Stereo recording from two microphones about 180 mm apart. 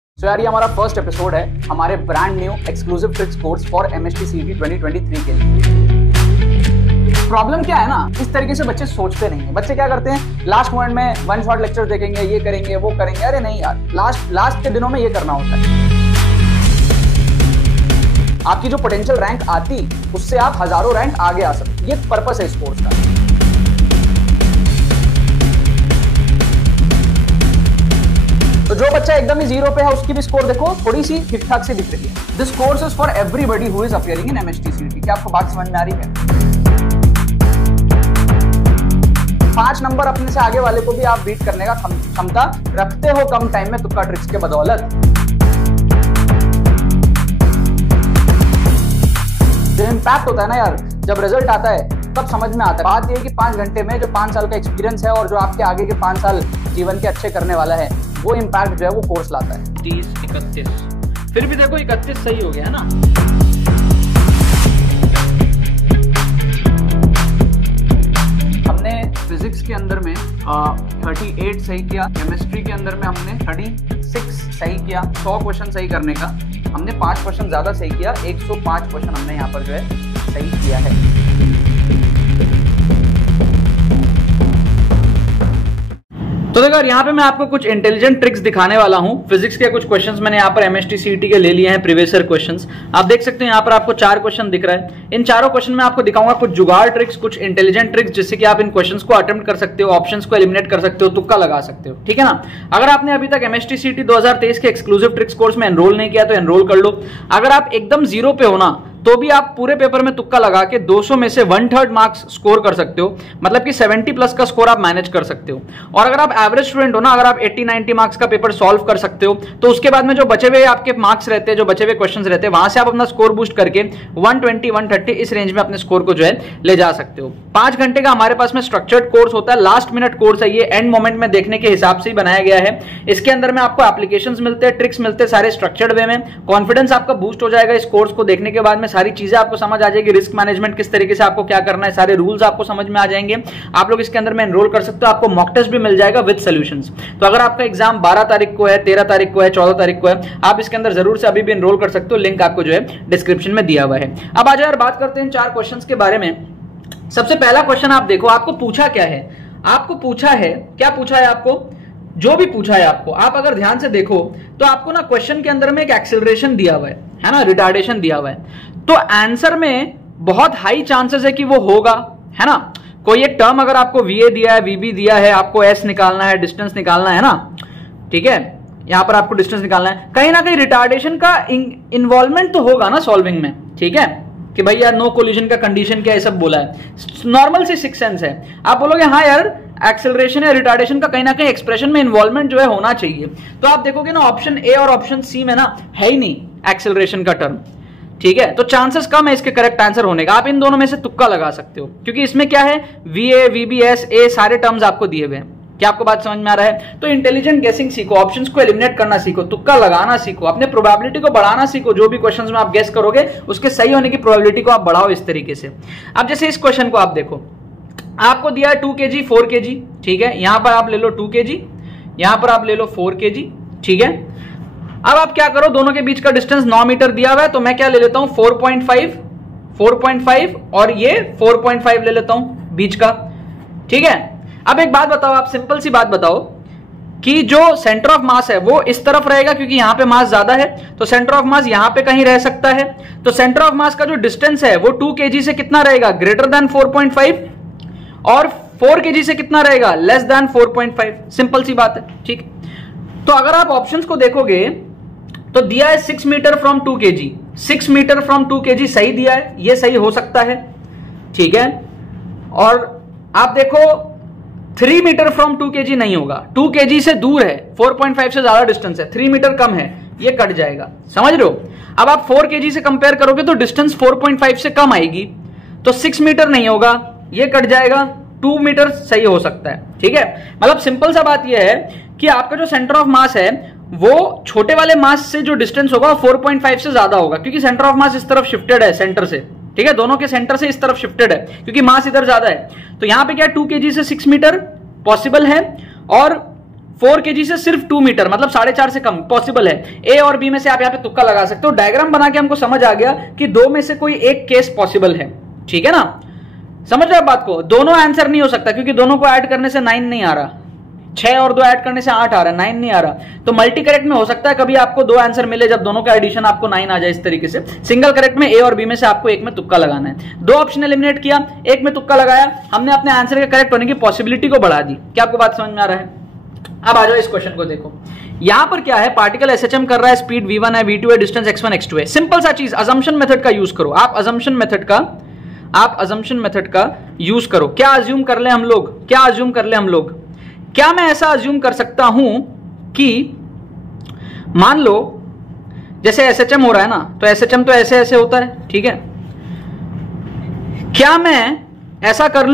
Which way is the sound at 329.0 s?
10° left (ahead or behind).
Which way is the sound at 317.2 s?
15° right (ahead or behind).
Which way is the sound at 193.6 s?
60° left (ahead or behind).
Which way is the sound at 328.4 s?
10° left (ahead or behind).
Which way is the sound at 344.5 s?
5° left (ahead or behind).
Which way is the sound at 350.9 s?
Centre (ahead or behind).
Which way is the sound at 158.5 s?
45° left (ahead or behind).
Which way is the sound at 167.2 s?
35° left (ahead or behind).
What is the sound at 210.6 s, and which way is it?
Speech, 10° left (ahead or behind).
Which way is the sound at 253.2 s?
20° left (ahead or behind).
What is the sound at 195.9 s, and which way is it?
A woman's voice, 25° left (ahead or behind).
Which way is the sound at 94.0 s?
5° left (ahead or behind).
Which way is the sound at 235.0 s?
10° right (ahead or behind).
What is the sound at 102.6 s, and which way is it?
A man's voice, 5° left (ahead or behind).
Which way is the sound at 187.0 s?
5° right (ahead or behind).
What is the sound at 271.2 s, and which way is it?
A man's voice, centre (ahead or behind).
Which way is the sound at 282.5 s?
10° left (ahead or behind).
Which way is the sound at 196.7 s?
Centre (ahead or behind).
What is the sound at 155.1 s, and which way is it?
A woman's voice, 25° left (ahead or behind).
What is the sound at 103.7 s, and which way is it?
Speech, 5° right (ahead or behind).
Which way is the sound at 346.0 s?
5° left (ahead or behind).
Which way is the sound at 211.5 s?
Centre (ahead or behind).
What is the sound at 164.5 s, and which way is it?
A woman's voice, 55° left (ahead or behind).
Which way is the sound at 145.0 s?
15° left (ahead or behind).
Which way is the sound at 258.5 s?
10° left (ahead or behind).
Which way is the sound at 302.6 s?
15° left (ahead or behind).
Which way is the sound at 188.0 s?
10° right (ahead or behind).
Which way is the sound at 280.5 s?
5° right (ahead or behind).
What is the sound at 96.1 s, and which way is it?
Speech, 10° right (ahead or behind).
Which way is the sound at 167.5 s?
10° left (ahead or behind).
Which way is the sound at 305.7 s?
5° right (ahead or behind).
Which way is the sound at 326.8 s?
10° left (ahead or behind).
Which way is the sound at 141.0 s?
Centre (ahead or behind).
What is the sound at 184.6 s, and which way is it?
A man's voice, 20° left (ahead or behind).